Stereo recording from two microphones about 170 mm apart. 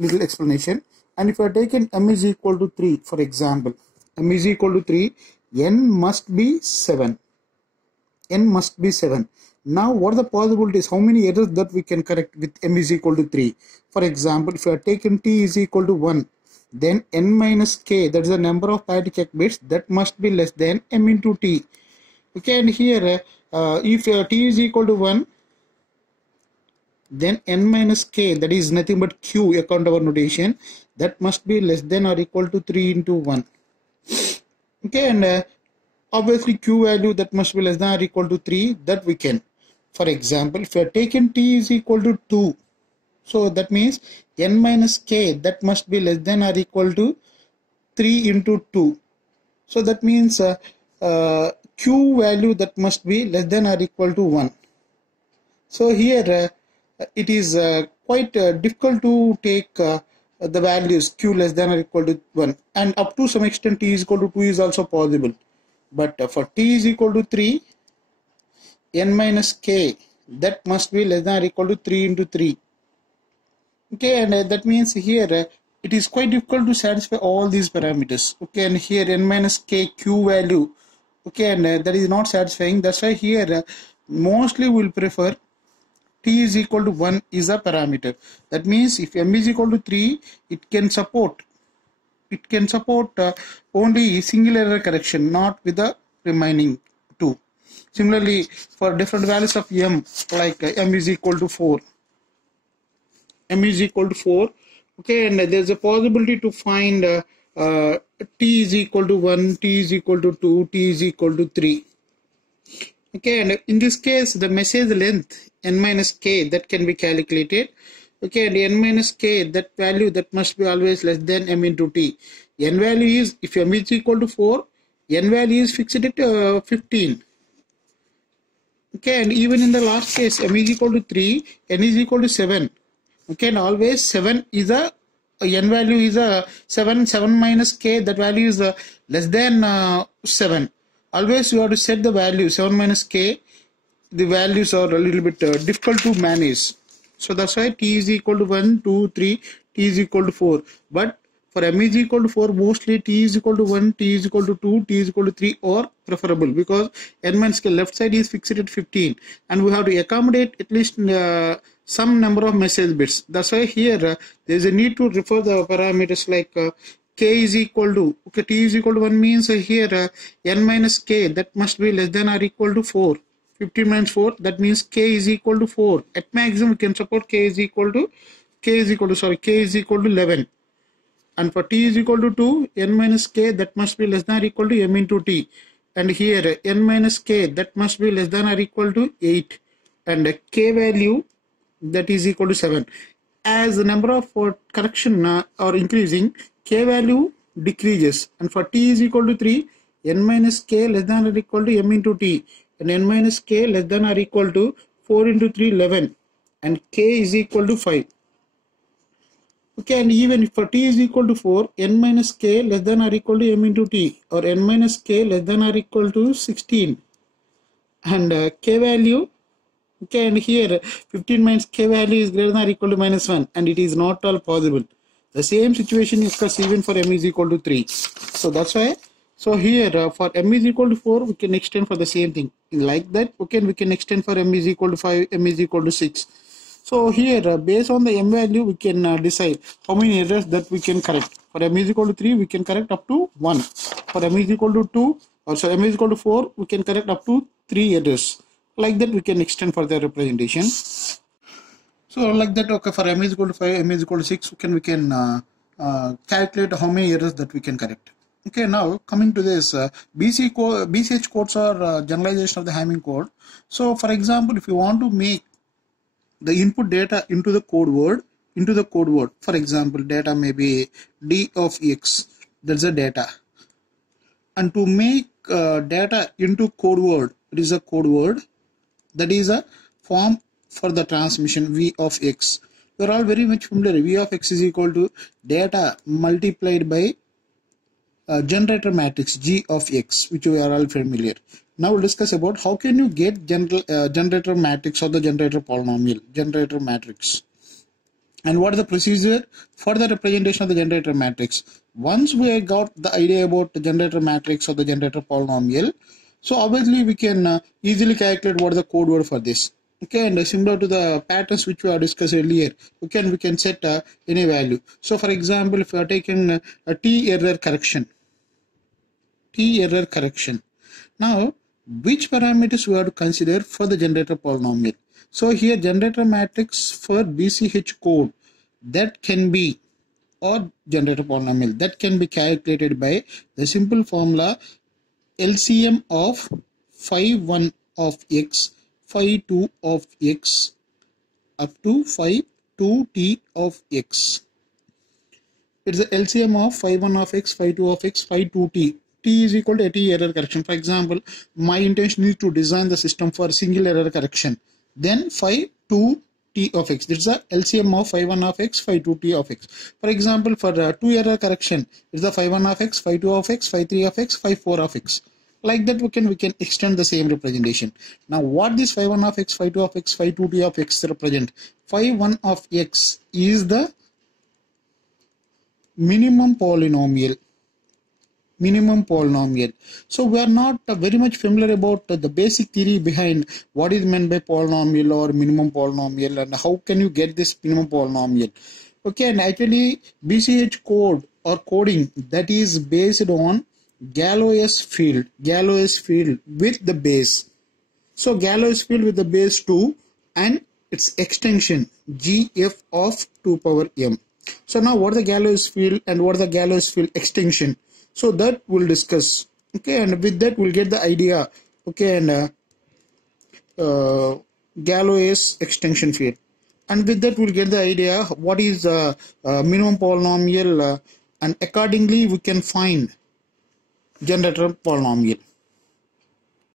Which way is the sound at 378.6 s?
65° left (ahead or behind).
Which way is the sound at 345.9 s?
75° left (ahead or behind).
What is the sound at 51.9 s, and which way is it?
Speech, 45° left (ahead or behind).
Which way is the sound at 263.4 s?
65° left (ahead or behind).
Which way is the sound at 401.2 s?
60° left (ahead or behind).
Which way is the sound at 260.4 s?
20° left (ahead or behind).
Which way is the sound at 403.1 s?
60° left (ahead or behind).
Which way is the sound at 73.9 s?
50° left (ahead or behind).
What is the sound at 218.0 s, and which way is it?
Speech, 45° left (ahead or behind).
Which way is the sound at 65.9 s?
50° left (ahead or behind).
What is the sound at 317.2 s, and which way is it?
Speech, 90° left.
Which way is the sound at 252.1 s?
75° left (ahead or behind).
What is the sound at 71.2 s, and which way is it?
Speech, 45° left (ahead or behind).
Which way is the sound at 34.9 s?
45° left (ahead or behind).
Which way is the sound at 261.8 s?
65° left (ahead or behind).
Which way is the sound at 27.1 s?
45° left (ahead or behind).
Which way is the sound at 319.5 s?
90° left.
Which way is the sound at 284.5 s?
60° left (ahead or behind).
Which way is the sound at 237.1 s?
50° left (ahead or behind).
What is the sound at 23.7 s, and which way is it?
Speech, 15° left (ahead or behind).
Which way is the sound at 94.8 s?
60° left (ahead or behind).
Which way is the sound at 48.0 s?
50° left (ahead or behind).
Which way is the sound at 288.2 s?
65° left (ahead or behind).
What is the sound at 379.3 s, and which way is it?
Speech, 65° left (ahead or behind).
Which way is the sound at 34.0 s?
45° left (ahead or behind).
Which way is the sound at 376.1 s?
65° left (ahead or behind).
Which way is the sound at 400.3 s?
60° left (ahead or behind).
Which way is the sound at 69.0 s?
45° left (ahead or behind).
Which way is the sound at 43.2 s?
45° left (ahead or behind).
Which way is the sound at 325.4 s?
85° left.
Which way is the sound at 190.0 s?
55° left (ahead or behind).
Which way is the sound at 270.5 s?
70° left (ahead or behind).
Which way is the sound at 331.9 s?
80° left.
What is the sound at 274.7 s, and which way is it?
Speech, 70° left (ahead or behind).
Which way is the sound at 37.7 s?
50° left (ahead or behind).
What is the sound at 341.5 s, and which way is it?
Speech, 75° left (ahead or behind).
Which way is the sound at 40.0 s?
50° left (ahead or behind).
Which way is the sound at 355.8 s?
70° left (ahead or behind).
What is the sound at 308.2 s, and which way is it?
Speech, 65° left (ahead or behind).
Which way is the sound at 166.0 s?
65° left (ahead or behind).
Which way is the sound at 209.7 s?
45° left (ahead or behind).